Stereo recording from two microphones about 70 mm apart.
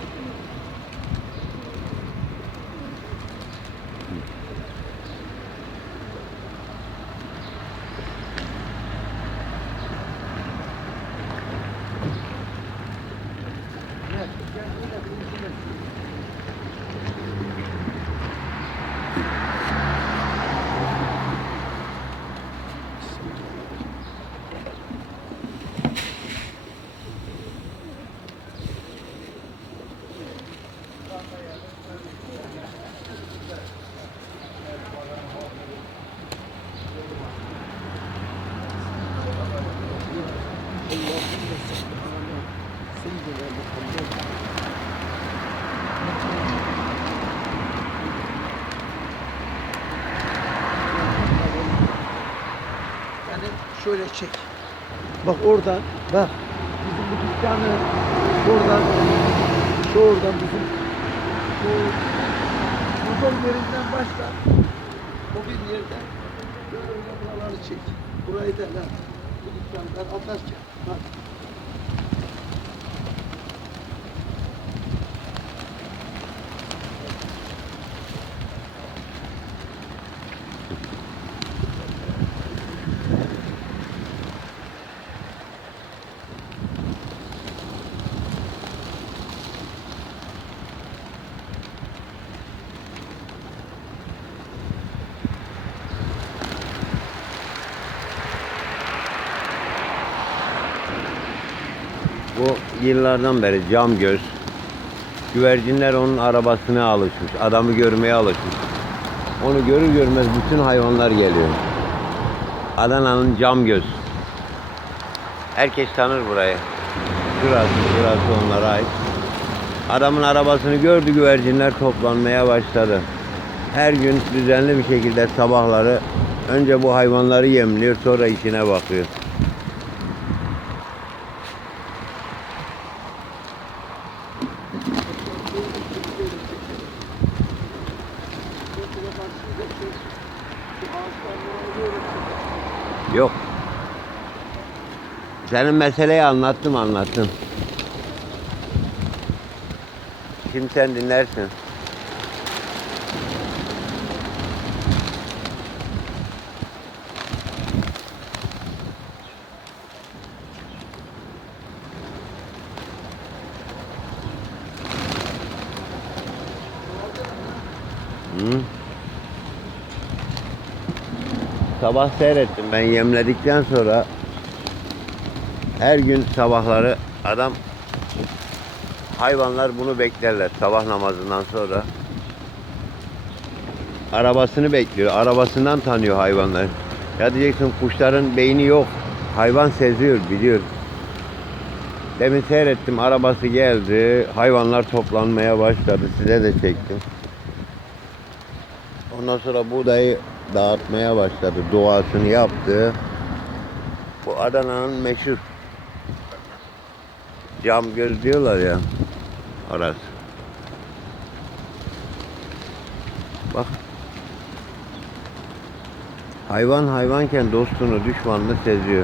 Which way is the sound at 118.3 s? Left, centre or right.
Centre.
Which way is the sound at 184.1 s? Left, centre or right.
Left.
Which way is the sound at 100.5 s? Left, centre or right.
Right.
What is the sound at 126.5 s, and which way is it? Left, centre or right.
Speech, left.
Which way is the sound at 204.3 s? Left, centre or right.
Left.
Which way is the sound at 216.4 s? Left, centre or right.
Left.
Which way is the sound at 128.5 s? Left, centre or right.
Left.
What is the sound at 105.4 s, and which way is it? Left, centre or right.
Speech, left.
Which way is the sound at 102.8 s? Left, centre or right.
Left.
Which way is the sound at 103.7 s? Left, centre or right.
Left.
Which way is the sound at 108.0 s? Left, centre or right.
Centre.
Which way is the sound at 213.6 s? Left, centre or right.
Left.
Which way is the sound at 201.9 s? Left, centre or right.
Left.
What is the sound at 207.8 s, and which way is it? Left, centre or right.
Speech, left.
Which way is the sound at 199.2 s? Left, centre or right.
Left.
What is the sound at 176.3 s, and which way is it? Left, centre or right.
Speech, left.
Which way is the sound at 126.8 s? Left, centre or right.
Left.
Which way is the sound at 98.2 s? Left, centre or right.
Centre.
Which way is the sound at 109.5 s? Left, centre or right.
Centre.